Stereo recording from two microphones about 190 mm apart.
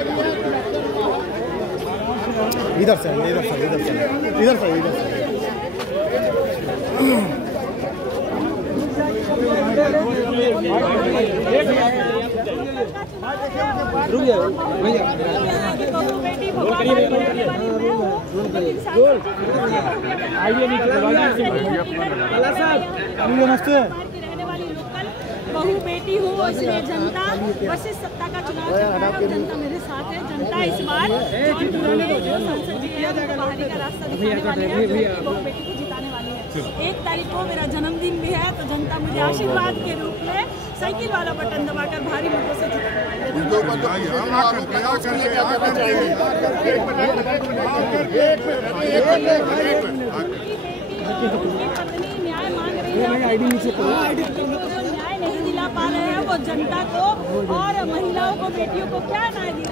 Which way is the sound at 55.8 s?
Centre (ahead or behind).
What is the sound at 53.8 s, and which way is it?
Speech, 30° right (ahead or behind).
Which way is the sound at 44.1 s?
20° right (ahead or behind).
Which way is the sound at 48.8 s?
Centre (ahead or behind).